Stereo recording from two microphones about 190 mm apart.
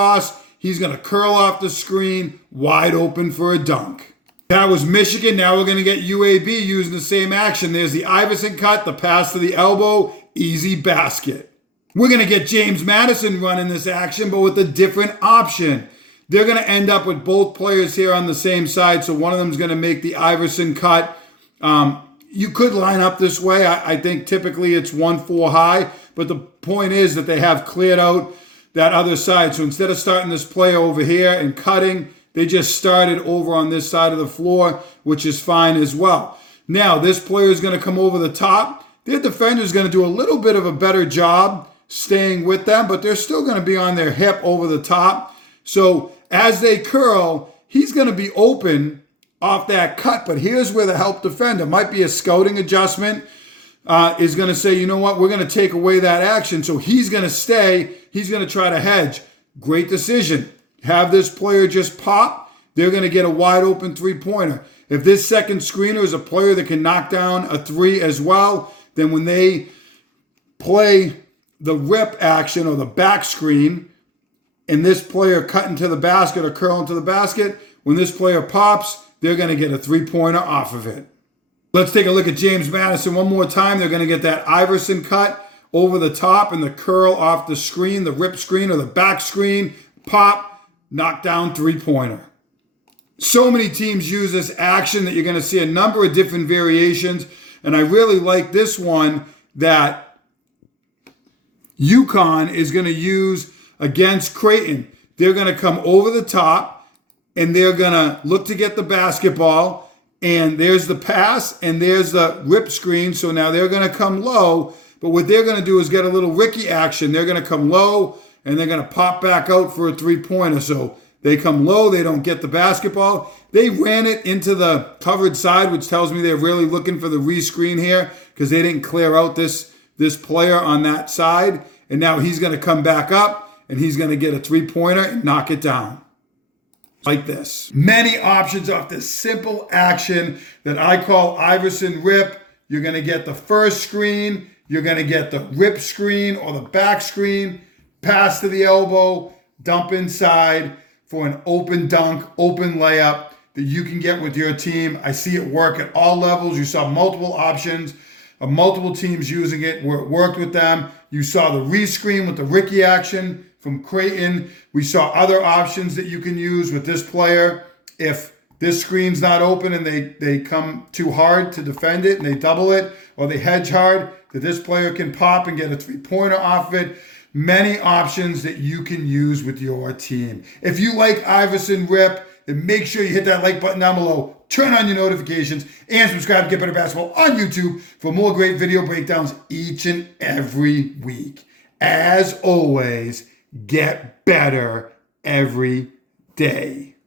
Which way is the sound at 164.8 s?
60° left (ahead or behind).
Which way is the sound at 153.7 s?
65° left (ahead or behind).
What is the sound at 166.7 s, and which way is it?
Speech, 65° left (ahead or behind).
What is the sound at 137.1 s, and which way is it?
Speech, 20° right (ahead or behind).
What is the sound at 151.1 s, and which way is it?
A man's voice, 65° left (ahead or behind).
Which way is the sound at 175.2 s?
65° left (ahead or behind).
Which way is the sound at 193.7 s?
40° left (ahead or behind).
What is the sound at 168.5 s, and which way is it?
Speech, 55° left (ahead or behind).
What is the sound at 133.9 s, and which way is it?
Speech, 20° right (ahead or behind).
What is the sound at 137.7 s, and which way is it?
A man's voice, 65° left (ahead or behind).